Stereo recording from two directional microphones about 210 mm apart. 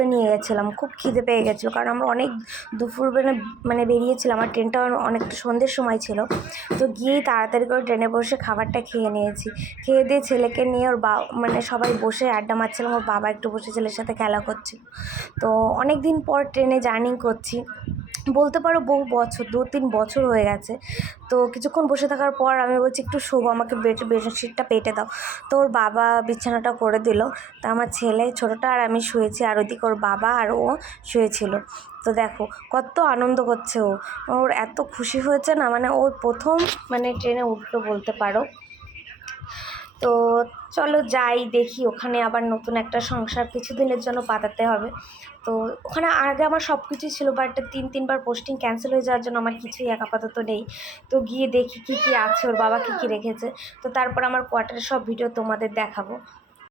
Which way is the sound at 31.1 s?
30° right (ahead or behind).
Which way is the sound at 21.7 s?
5° right (ahead or behind).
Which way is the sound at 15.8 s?
5° right (ahead or behind).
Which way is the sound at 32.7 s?
5° right (ahead or behind).